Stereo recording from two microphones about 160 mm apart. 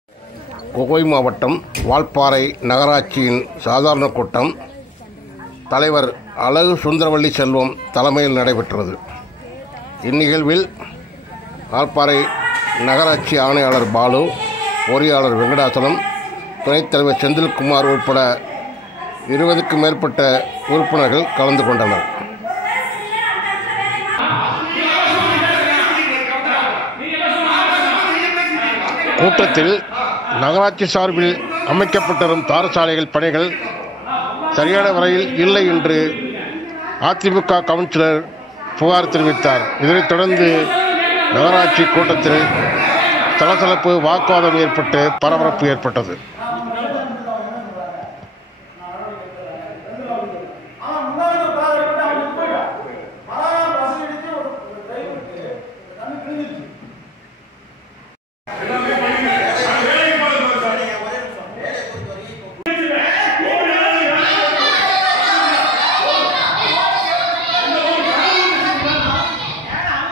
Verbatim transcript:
கோவை மாவட்டம் வால்பாறை நகராட்சியின் சாதாரண கூட்டம் தலைவர் அழகு சுந்தரவள்ளி செல்வம் தலைமையில் நடைபெற்றது. இந்நிகழ்வில் வால்பாறை நகராட்சி ஆணையாளர் பாலு, பொறியாளர் வெங்கடாசலம், துணைத் தலைவர் செந்தில்குமார் உட்பட இருபதுக்கும் மேற்பட்ட உறுப்பினர்கள் கலந்து கொண்டனர். கூட்டத்தில் நகராட்சி சார்பில் அமைக்கப்பட்டிருந்த தார் சாலைகள் பணிகள் சரியான முறையில் இல்லை என்று அதிமுக கவுன்சிலர் புகார் தெரிவித்தார். இதனைத் தொடர்ந்து நகராட்சி கூட்டத்தில் சலசலப்பு, வாக்குவாதம் ஏற்பட்டு பரபரப்பு ஏற்பட்டது.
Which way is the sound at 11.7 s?
20° left (ahead or behind).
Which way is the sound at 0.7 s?
20° left (ahead or behind).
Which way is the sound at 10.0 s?
20° left (ahead or behind).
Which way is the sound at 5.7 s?
20° left (ahead or behind).